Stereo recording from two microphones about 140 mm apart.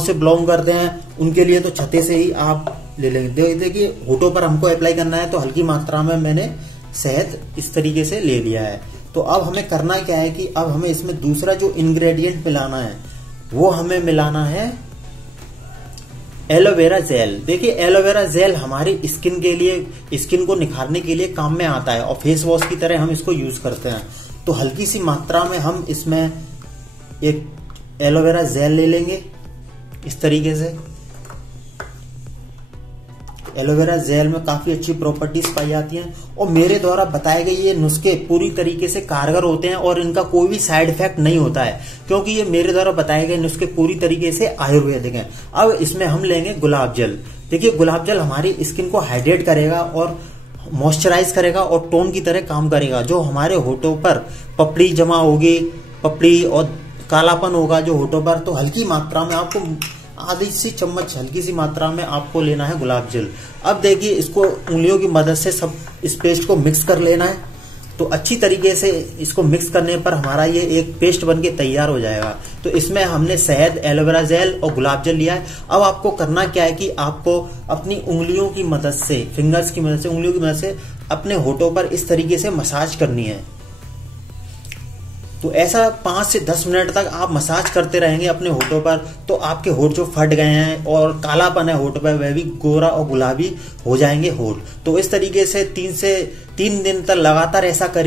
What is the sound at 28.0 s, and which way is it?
Speech, 20° right (ahead or behind).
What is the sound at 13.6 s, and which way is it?
A man's voice, 5° right (ahead or behind).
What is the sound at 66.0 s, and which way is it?
Speech, 25° right (ahead or behind).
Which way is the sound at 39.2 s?
10° right (ahead or behind).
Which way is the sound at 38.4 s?
15° right (ahead or behind).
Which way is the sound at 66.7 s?
40° right (ahead or behind).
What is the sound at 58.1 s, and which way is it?
Speech, 25° right (ahead or behind).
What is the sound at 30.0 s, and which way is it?
Speech, centre (ahead or behind).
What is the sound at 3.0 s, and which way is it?
Speech, 90° right.